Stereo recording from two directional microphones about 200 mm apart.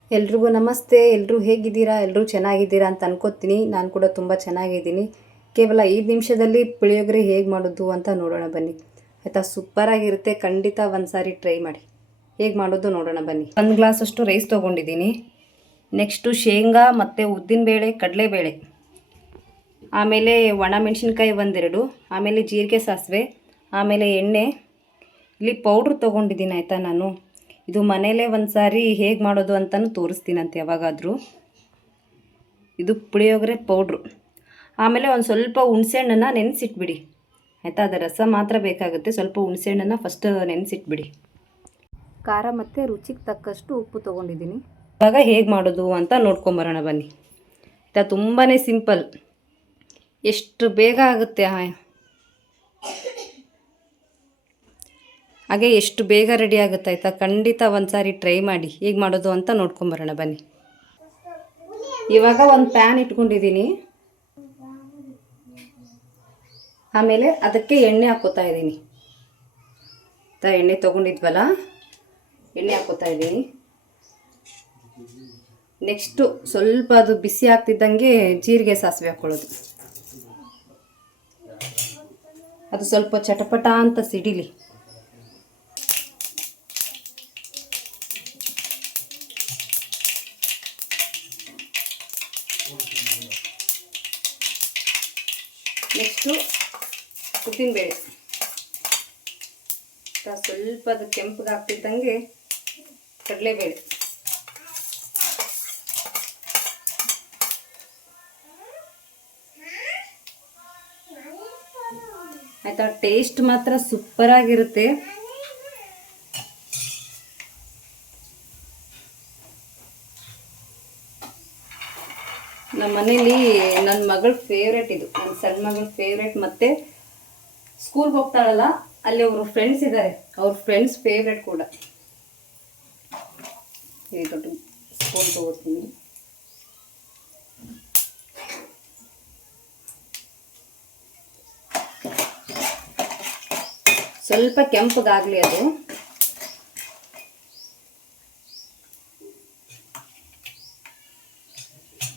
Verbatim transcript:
ಎಲ್ರಿಗೂ ನಮಸ್ತೆ. ಎಲ್ಲರೂ ಹೇಗಿದ್ದೀರಾ? ಎಲ್ಲರೂ ಚೆನ್ನಾಗಿದ್ದೀರಾ ಅಂತ ಅನ್ಕೋತೀನಿ. ನಾನು ಕೂಡ ತುಂಬ ಚೆನ್ನಾಗಿದ್ದೀನಿ. ಕೇವಲ ಐದು ನಿಮಿಷದಲ್ಲಿ ಪುಳಿಯೋಗರೆ ಹೇಗೆ ಮಾಡೋದು ಅಂತ ನೋಡೋಣ ಬನ್ನಿ. ಆಯಿತಾ? ಸೂಪರಾಗಿರುತ್ತೆ. ಖಂಡಿತ ಒಂದು ಸಾರಿ ಟ್ರೈ ಮಾಡಿ. ಹೇಗೆ ಮಾಡೋದು ನೋಡೋಣ ಬನ್ನಿ. ಒಂದು ಗ್ಲಾಸಷ್ಟು ರೈಸ್ ತೊಗೊಂಡಿದ್ದೀನಿ. ನೆಕ್ಸ್ಟು ಶೇಂಗಾ ಮತ್ತು ಉದ್ದಿನಬೇಳೆ, ಕಡಲೆಬೇಳೆ, ಆಮೇಲೆ ಒಣಮೆಣಸಿನ್ಕಾಯಿ ಒಂದೆರಡು, ಆಮೇಲೆ ಜೀರಿಗೆ, ಸಾಸಿವೆ, ಆಮೇಲೆ ಎಣ್ಣೆ. ಇಲ್ಲಿ ಪೌಡ್ರ್ ತೊಗೊಂಡಿದ್ದೀನಿ. ಆಯಿತಾ? ನಾನು ಇದು ಮನೇಲೇ ಒಂದು ಸಾರಿ ಹೇಗೆ ಮಾಡೋದು ಅಂತಲೂ ತೋರಿಸ್ತೀನಂತೆ ಯಾವಾಗಾದರೂ. ಇದು ಪುಳಿಯೋಗರೆ ಪೌಡ್ರು. ಆಮೇಲೆ ಒಂದು ಸ್ವಲ್ಪ ಹುಣಸೆಹಣ್ಣನ್ನು ನೆನೆಸಿಟ್ಬಿಡಿ. ಆಯಿತಾ? ಅದರ ರಸ ಮಾತ್ರ ಬೇಕಾಗುತ್ತೆ. ಸ್ವಲ್ಪ ಹುಣಸೆಹಣ್ಣನ್ನು ಫಸ್ಟ್ ನೆನೆಸಿಟ್ಬಿಡಿ. ಖಾರ ಮತ್ತು ರುಚಿಗೆ ತಕ್ಕಷ್ಟು ಉಪ್ಪು ತೊಗೊಂಡಿದ್ದೀನಿ. ಇವಾಗ ಹೇಗೆ ಮಾಡೋದು ಅಂತ ನೋಡ್ಕೊಂಬರೋಣ ಬನ್ನಿ. ಆಯಿತಾ? ತುಂಬಾ ಸಿಂಪಲ್, ಎಷ್ಟು ಬೇಗ ಆಗುತ್ತೆ, ಹಾಗೆ ಎಷ್ಟು ಬೇಗ ರೆಡಿ ಆಗುತ್ತೆ. ಆಯಿತಾ? ಖಂಡಿತ ಒಂದು ಸಾರಿ ಟ್ರೈ ಮಾಡಿ. ಹೇಗೆ ಮಾಡೋದು ಅಂತ ನೋಡ್ಕೊಂಬರೋಣ ಬನ್ನಿ. ಇವಾಗ ಒಂದು ಪ್ಯಾನ್ ಇಟ್ಕೊಂಡಿದ್ದೀನಿ. ಆಮೇಲೆ ಅದಕ್ಕೆ ಎಣ್ಣೆ ಹಾಕ್ಕೋತಾ ಇದ್ದೀನಿ. ಆಯಿತಾ? ಎಣ್ಣೆ ತೊಗೊಂಡಿದ್ವಲ್ಲ, ಎಣ್ಣೆ ಹಾಕ್ಕೋತಾ ಇದ್ದೀನಿ. ನೆಕ್ಸ್ಟು ಸ್ವಲ್ಪ ಅದು ಬಿಸಿ ಆಗ್ತಿದ್ದಂಗೆ ಜೀರಿಗೆ, ಸಾಸಿವೆ ಹಾಕ್ಕೊಳ್ಳೋದು. ಅದು ಸ್ವಲ್ಪ ಚಟಪಟ ಅಂತ ಸಿಡಿಲಿ. ನೆಕ್ಸ್ಟು ಉದ್ದಿನಬೇಳೆ ಸ್ವಲ್ಪ ಅದು ಕೆಂಪಗೆ ಆಗ್ತಿದ್ದಂಗೆ ಕಡಲೆಬೇಳೆ, ಆಯಿತಾ? ಟೇಸ್ಟ್ ಮಾತ್ರ ಸೂಪರಾಗಿರುತ್ತೆ. ನಮ್ಮ ಮನೇಲಿ ನನ್ನ ಮಗಳ ಫೇವ್ರೇಟ್ ಇದು, ನನ್ನ ಸಣ್ಣ ಮಗಳ ಫೇವ್ರೇಟ್. ಮತ್ತು ಸ್ಕೂಲ್ಗೆ ಹೋಗ್ತಾಳಲ್ಲ, ಅಲ್ಲಿ ಅವರು ಫ್ರೆಂಡ್ಸ್ ಇದ್ದಾರೆ, ಅವ್ರ ಫ್ರೆಂಡ್ಸ್ ಫೇವ್ರೇಟ್ ಕೂಡ. ಈ ದೊಡ್ಡ ಸ್ಪೂನ್ ತೊಗೋತೀನಿ. ಸ್ವಲ್ಪ ಕೆಂಪಗಾಗಲಿ ಅದು.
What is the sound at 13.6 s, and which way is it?
Speech, centre (ahead or behind).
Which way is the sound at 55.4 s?
Centre (ahead or behind).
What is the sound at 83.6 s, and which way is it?
Speech, 10° right (ahead or behind).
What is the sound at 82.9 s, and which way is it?
Speech, 25° right (ahead or behind).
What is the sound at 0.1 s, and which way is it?
A woman's voice, 15° right (ahead or behind).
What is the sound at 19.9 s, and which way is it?
Speech, centre (ahead or behind).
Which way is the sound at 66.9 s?
60° right (ahead or behind).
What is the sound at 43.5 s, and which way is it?
Speech, 15° right (ahead or behind).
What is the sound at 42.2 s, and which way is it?
A woman's voice, 10° right (ahead or behind).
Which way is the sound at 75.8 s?
55° right (ahead or behind).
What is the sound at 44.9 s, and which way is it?
A woman's voice, centre (ahead or behind).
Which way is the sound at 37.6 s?
5° left (ahead or behind).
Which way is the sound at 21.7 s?
Centre (ahead or behind).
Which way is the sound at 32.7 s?
Centre (ahead or behind).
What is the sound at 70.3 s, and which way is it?
Speech, 55° right (ahead or behind).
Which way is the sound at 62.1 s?
30° right (ahead or behind).